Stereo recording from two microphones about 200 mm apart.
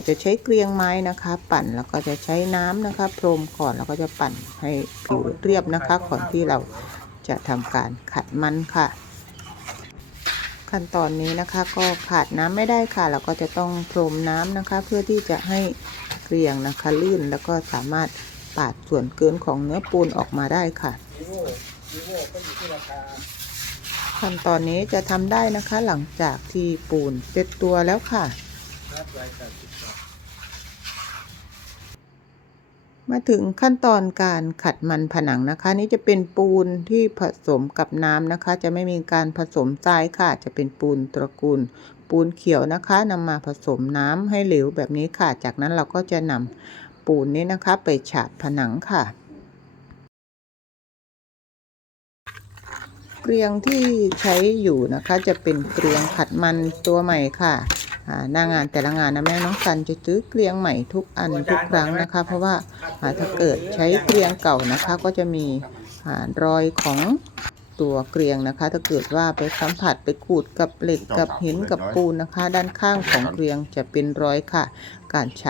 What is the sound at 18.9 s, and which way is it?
Speech, 25° left (ahead or behind).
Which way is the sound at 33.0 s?
30° left (ahead or behind).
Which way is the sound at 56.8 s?
25° left (ahead or behind).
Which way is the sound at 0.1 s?
30° left (ahead or behind).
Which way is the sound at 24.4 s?
30° left (ahead or behind).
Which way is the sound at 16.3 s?
25° left (ahead or behind).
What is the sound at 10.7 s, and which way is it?
Speech, 30° left (ahead or behind).